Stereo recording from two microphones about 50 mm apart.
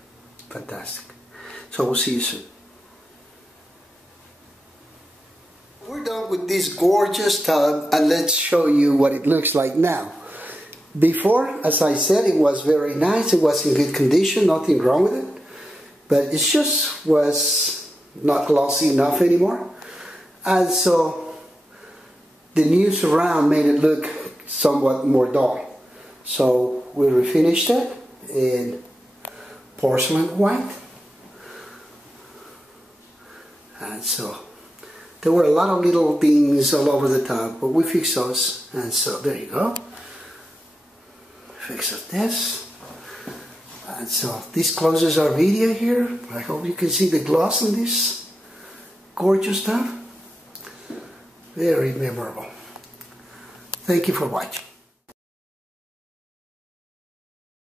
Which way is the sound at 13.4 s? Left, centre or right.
Centre.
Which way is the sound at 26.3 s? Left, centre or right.
Centre.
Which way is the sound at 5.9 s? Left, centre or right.
Centre.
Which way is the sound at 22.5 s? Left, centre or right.
Centre.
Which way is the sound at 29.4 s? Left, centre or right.
Centre.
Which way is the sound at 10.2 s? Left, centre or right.
Right.